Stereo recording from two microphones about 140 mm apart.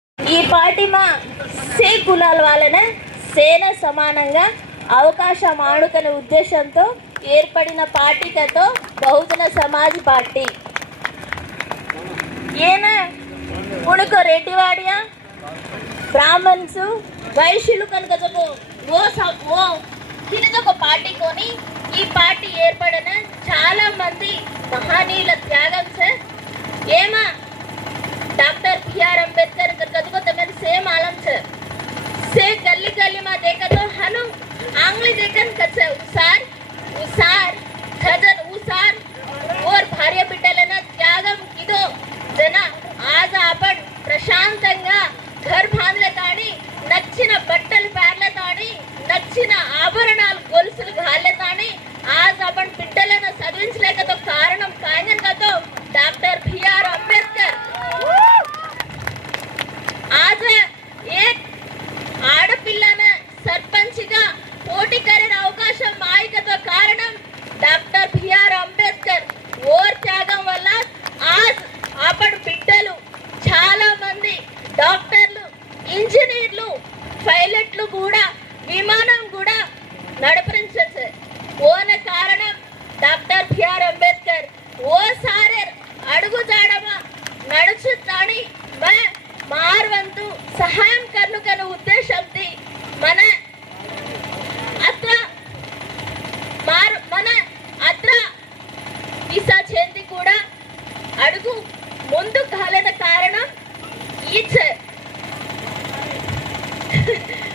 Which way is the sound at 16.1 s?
20° left (ahead or behind).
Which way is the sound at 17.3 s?
30° left (ahead or behind).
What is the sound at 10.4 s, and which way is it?
Run, 5° left (ahead or behind).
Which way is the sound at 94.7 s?
5° left (ahead or behind).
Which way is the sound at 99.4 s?
5° left (ahead or behind).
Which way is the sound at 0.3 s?
35° left (ahead or behind).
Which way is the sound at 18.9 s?
40° left (ahead or behind).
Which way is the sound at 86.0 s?
5° left (ahead or behind).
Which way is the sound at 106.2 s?
40° left (ahead or behind).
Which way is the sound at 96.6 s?
5° left (ahead or behind).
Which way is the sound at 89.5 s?
10° left (ahead or behind).